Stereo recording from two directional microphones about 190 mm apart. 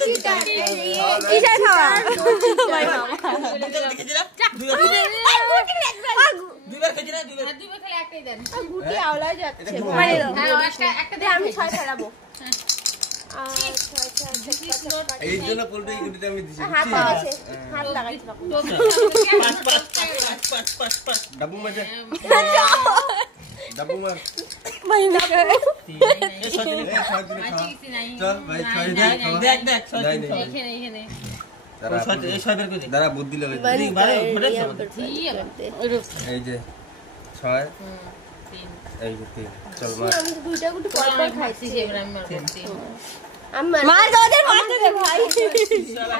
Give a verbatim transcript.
কিসের খাওয়া ভাই মামা দুইবার খেয়েছি না দুইবার খেয়েছি না দুইবার দুইবার খেলে একটাই দেন গুটি আওলায় যাচ্ছে মানে একটা একটা দিয়ে আমি ছয় ফেলাবো আচ্ছা আচ্ছা আচ্ছা এই জন্য পোল্ট্রি গুটিতে আমি দিছি হাত আছে হাত লাগাইছি পাঁচ পাঁচ পাঁচ পাঁচ পাঁচ পাঁচ ডাবু মাঝে ডাবু মার ভাই না এই ছয় দিন এই ছয় দিন চল ভাই ছয় দেখ দেখ দেখ ছয় দিন এখানে এখানে তারা এই ছয় বের করে দাঁড়া বুদ্ধি লাগে ঠিক ভাই ফটেছে এই যে ছয় তিন এই যে তিন চল মার আমি দুইটা গুটি পর পর খাইছি এবার আমি মার করছি আমি মার দাও দে মারতে দে ভাই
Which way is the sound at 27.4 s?
50° left (ahead or behind).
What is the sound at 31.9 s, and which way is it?
A woman's voice, 45° left (ahead or behind).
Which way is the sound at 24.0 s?
60° left (ahead or behind).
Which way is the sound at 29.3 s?
50° left (ahead or behind).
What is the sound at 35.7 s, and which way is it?
A woman's voice, 25° right (ahead or behind).